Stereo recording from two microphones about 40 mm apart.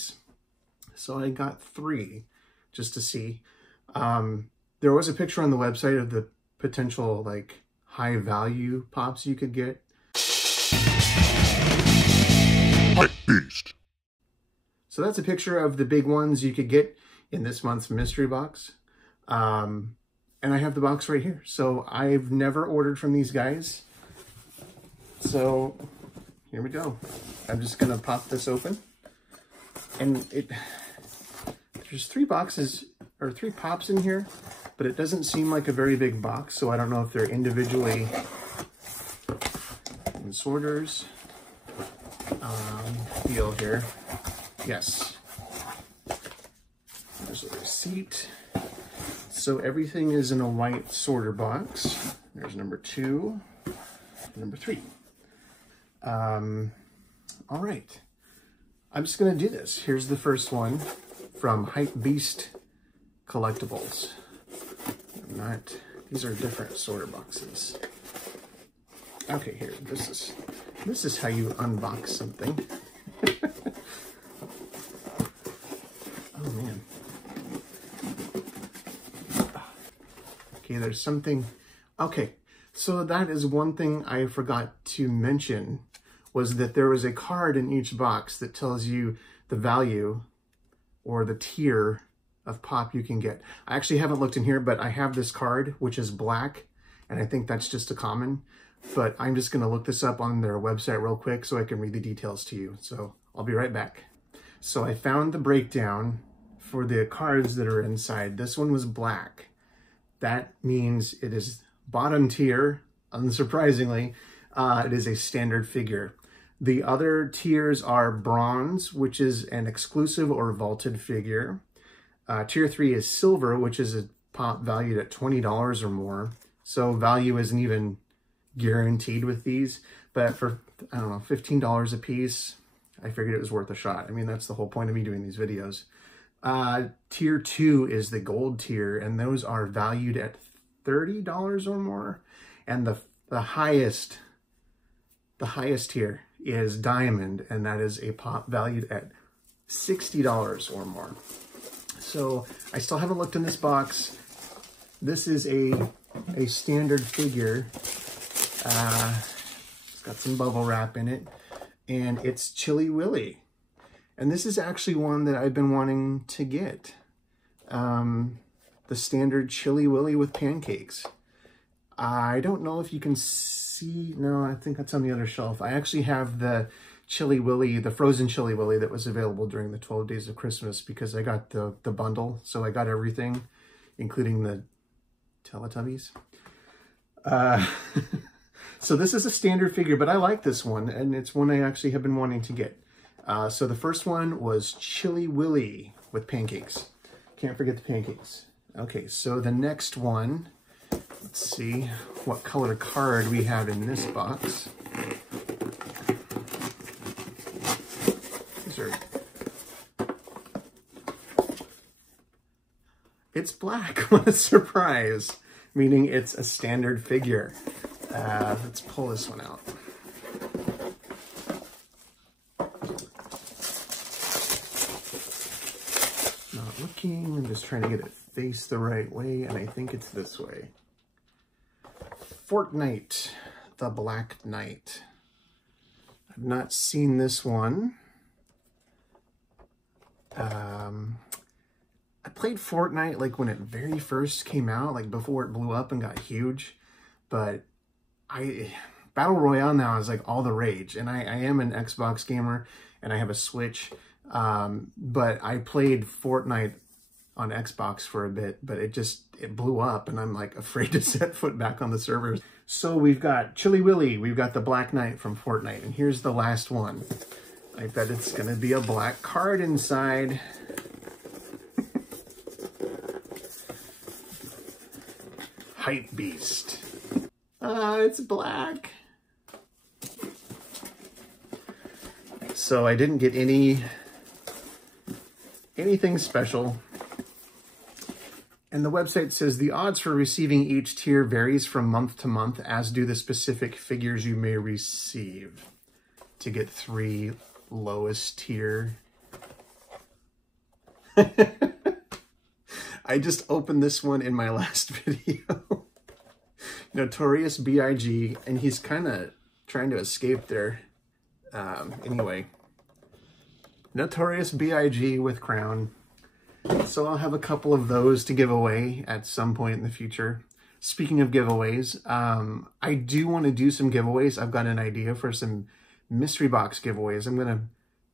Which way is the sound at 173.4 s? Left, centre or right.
Right.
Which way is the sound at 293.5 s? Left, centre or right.
Centre.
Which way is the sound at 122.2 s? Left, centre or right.
Right.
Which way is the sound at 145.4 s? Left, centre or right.
Right.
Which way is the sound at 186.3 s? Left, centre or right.
Right.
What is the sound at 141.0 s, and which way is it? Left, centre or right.
Speech, right.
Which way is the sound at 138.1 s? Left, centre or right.
Right.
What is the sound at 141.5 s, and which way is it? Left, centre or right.
Speech, right.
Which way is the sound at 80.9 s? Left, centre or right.
Right.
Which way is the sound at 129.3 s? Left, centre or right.
Right.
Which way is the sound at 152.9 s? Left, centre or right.
Right.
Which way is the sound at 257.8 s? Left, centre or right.
Right.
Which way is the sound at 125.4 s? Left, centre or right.
Right.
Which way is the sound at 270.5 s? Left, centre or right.
Centre.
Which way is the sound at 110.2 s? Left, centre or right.
Right.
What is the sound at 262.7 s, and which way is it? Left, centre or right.
Speech, right.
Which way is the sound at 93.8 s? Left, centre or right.
Right.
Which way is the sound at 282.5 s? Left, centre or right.
Centre.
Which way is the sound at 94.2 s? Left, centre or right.
Right.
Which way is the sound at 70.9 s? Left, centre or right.
Right.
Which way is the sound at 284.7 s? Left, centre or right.
Centre.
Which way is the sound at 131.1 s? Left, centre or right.
Right.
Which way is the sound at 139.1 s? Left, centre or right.
Right.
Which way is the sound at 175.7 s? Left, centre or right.
Centre.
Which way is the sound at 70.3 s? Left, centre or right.
Centre.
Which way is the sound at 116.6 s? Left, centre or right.
Right.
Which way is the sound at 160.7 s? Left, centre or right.
Right.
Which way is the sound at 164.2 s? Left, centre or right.
Centre.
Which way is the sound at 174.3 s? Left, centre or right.
Right.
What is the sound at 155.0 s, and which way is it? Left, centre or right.
Speech, right.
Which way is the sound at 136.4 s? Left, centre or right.
Right.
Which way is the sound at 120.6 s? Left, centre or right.
Right.